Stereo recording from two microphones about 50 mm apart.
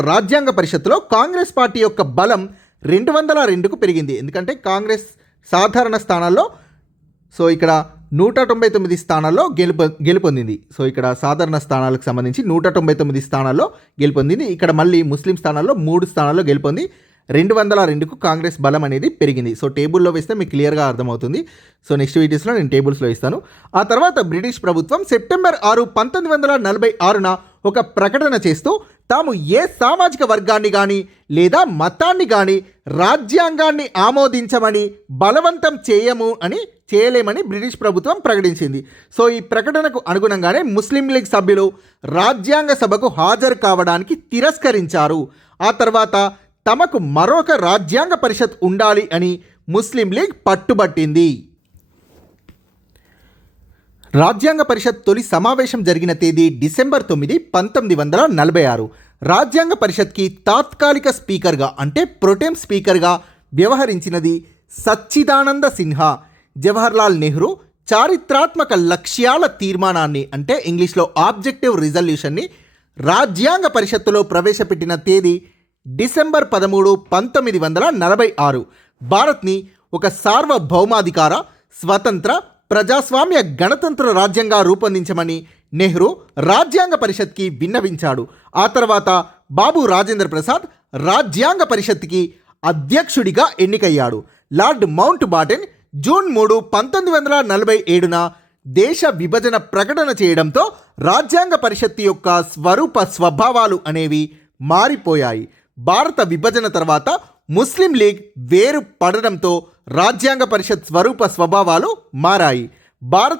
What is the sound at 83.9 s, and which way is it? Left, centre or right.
Speech, right.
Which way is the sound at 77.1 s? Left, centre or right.
Centre.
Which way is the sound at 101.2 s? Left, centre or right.
Right.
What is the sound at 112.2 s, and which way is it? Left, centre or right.
Speech, right.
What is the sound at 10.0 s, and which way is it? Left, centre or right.
Speech, right.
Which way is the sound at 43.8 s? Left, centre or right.
Right.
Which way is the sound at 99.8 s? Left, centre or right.
Centre.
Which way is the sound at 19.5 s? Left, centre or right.
Centre.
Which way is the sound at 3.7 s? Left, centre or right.
Centre.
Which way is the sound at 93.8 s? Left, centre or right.
Right.